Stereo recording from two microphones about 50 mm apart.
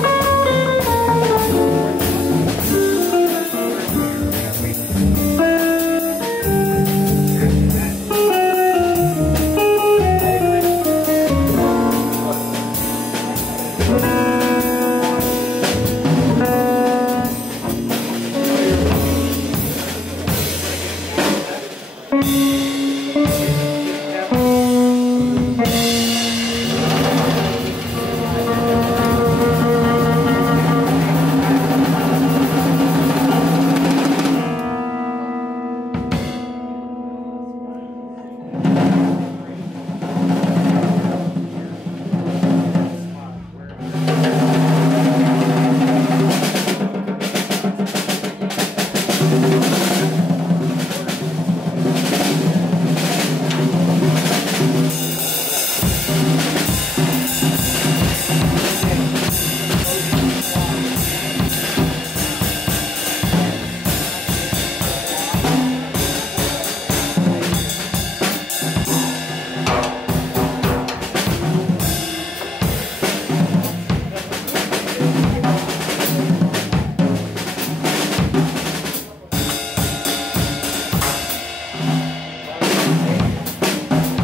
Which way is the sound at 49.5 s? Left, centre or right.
Centre.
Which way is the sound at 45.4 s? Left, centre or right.
Centre.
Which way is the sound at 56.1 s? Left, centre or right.
Centre.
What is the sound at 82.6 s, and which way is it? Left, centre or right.
Drum, centre.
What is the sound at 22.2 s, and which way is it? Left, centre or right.
Music, centre.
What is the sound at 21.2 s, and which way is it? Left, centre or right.
Drum, centre.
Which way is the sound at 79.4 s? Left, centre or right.
Centre.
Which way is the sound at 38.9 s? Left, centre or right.
Centre.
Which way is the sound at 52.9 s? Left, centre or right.
Centre.